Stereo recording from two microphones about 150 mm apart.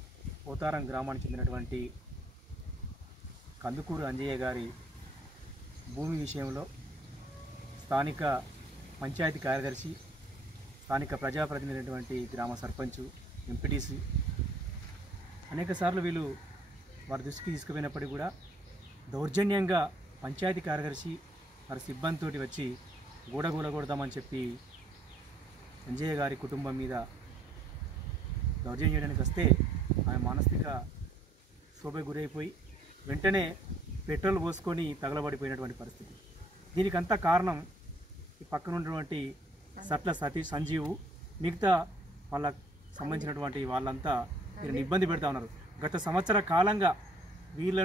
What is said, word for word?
పోతారం గ్రామానికి చెందినటువంటి కందుకూరు అంజయ్య గారి భూమి విషయంలో స్థానిక పంచాయతీ కార్యదర్శి, స్థానిక ప్రజాప్రతినిధి, గ్రామ సర్పంచ్, ఎంపీటీసీ అనేక సార్లు వీళ్ళు వారి దృష్టికి తీసుకుపోయినప్పటికీ కూడా దౌర్జన్యంగా పంచాయతీ కార్యదర్శి వారి సిబ్బందితోటి వచ్చి గూడగూలగొడదామని చెప్పి అంజయ్య గారి కుటుంబం మీద దౌర్జన్యం చేయడానికి వస్తే ఆమె మానసిక శోభ గురైపోయి వెంటనే పెట్రోల్ పోసుకొని తగలబడిపోయినటువంటి పరిస్థితి. దీనికంతా కారణం ఈ పక్కన ఉన్నటువంటి సట్ల సతీష్, సంజీవు, మిగతా వాళ్ళకు సంబంధించినటువంటి వాళ్ళంతా వీళ్ళని ఇబ్బంది పెడతా ఉన్నారు. గత సంవత్సర కాలంగా వీళ్ళ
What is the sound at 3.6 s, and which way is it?
Speech, 15° right (ahead or behind).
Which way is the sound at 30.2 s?
20° right (ahead or behind).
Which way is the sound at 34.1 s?
25° right (ahead or behind).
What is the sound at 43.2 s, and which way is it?
Speech, 25° right (ahead or behind).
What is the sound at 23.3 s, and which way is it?
Speech, 10° right (ahead or behind).